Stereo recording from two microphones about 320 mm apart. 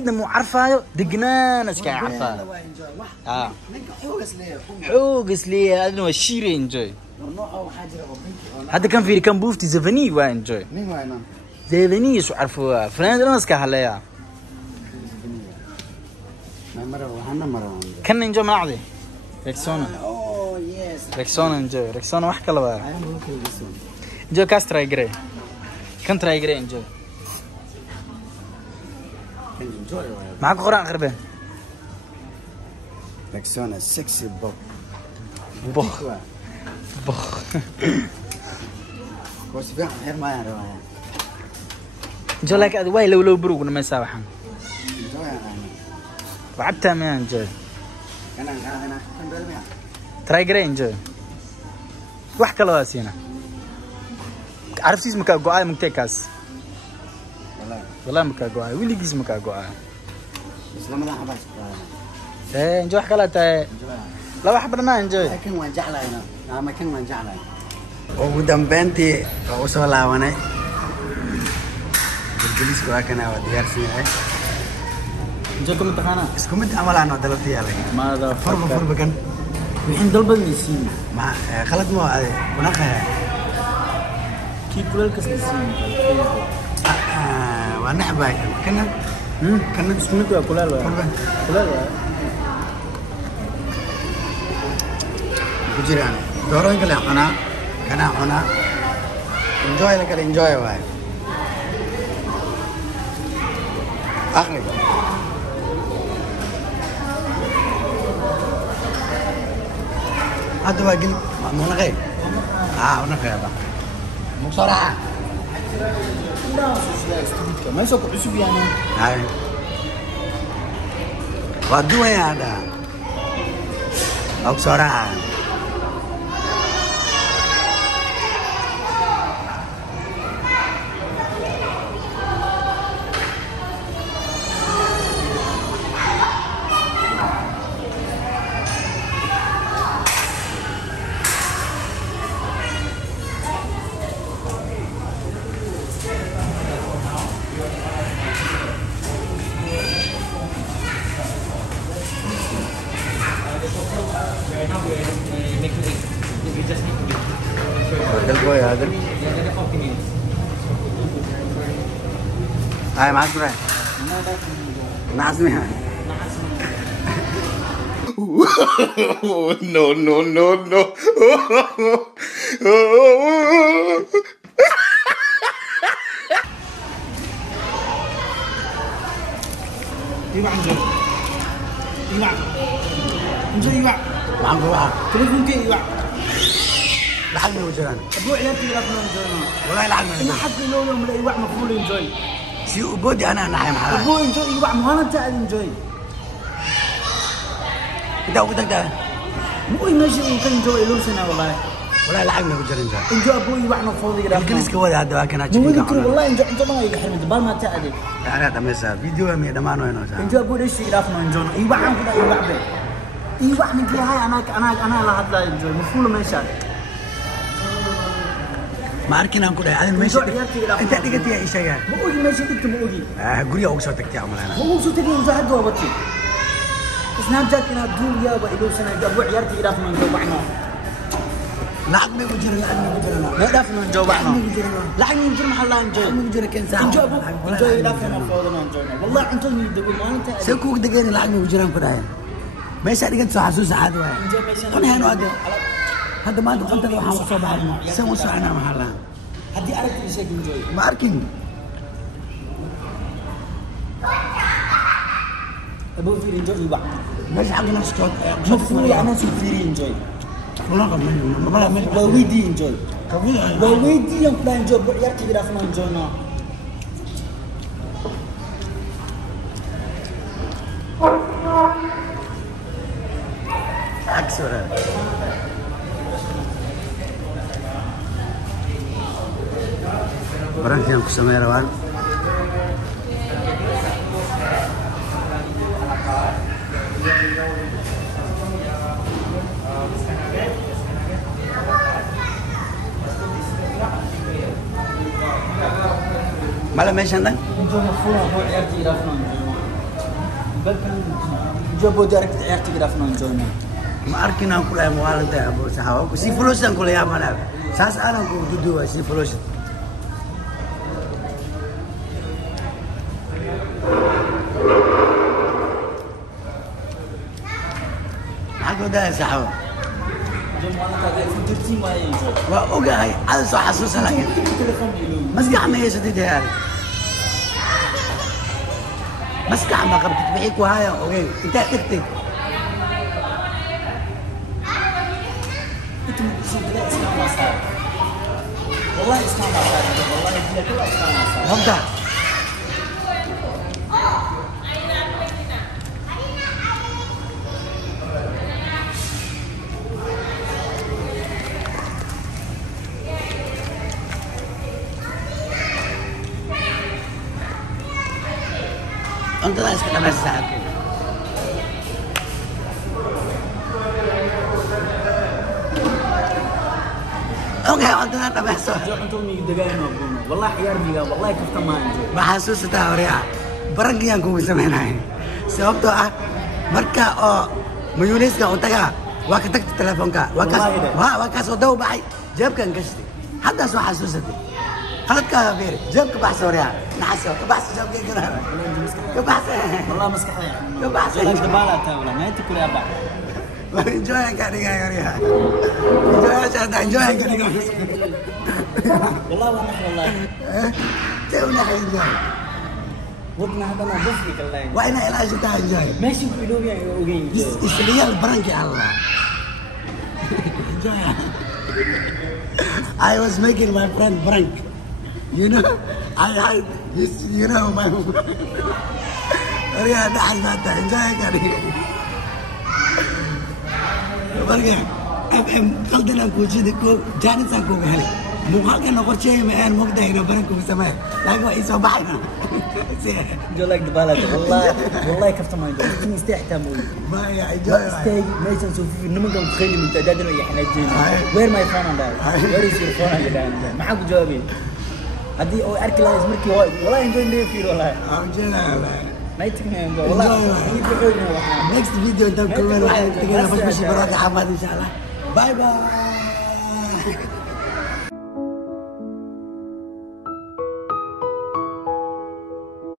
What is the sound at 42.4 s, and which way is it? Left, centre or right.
Speech, centre.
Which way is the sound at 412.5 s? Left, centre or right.
Centre.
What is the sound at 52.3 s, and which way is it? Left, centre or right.
Speech, centre.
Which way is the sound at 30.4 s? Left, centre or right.
Centre.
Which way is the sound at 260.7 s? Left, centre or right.
Centre.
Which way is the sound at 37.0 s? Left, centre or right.
Centre.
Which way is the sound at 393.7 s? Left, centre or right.
Centre.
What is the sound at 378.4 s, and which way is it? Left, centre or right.
A woman's voice, centre.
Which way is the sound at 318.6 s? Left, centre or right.
Centre.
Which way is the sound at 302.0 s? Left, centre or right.
Centre.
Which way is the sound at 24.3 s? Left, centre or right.
Centre.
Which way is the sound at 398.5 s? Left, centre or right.
Centre.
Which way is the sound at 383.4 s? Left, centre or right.
Centre.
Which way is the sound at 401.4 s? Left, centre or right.
Centre.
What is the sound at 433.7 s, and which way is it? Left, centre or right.
A man's voice, centre.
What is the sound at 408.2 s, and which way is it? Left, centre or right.
A man's voice, centre.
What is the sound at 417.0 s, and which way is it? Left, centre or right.
Speech, centre.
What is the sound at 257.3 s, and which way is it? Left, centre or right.
A man's voice, centre.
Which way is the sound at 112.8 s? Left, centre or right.
Centre.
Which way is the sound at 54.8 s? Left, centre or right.
Centre.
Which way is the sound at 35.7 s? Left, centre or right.
Centre.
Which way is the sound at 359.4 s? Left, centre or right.
Centre.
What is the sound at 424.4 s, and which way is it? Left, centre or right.
A man's voice, centre.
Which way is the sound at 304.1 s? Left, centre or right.
Centre.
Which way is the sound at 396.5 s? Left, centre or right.
Centre.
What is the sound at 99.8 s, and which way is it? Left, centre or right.
Speech, centre.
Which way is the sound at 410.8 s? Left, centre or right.
Centre.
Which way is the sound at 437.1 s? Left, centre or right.
Centre.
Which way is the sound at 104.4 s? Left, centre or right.
Centre.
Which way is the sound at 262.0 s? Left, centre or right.
Centre.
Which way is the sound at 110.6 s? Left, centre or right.
Centre.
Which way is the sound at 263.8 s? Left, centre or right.
Centre.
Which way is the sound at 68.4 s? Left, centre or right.
Centre.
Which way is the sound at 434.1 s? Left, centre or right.
Centre.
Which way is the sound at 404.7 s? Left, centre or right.
Centre.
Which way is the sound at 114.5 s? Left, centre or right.
Centre.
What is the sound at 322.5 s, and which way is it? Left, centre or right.
A man's voice, centre.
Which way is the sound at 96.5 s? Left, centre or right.
Centre.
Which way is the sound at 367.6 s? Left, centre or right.
Centre.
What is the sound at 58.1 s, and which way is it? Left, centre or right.
Speech, centre.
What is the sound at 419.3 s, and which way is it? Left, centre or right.
Speech, centre.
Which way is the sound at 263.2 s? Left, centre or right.
Centre.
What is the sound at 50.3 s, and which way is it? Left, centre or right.
Speech, centre.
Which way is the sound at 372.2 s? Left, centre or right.
Centre.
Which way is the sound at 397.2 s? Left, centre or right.
Centre.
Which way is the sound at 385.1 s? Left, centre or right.
Centre.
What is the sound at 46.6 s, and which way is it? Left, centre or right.
Speech, centre.